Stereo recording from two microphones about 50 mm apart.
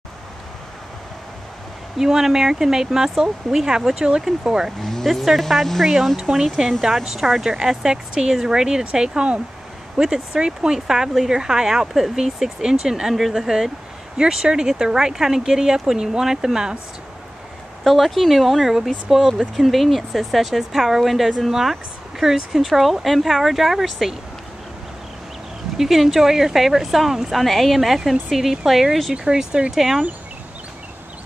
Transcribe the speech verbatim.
You want American-made muscle? We have what you're looking for. This certified pre-owned twenty ten Dodge Charger S X T is ready to take home. With its three point five liter high-output V six engine under the hood, you're sure to get the right kind of giddy-up when you want it the most. The lucky new owner will be spoiled with conveniences such as power windows and locks, cruise control, and power driver's seat. You can enjoy your favorite songs on the A M F M C D player as you cruise through town.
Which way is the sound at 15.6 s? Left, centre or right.
Centre.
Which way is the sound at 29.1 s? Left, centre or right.
Centre.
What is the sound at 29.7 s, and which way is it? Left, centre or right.
Speech, centre.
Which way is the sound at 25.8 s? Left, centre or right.
Centre.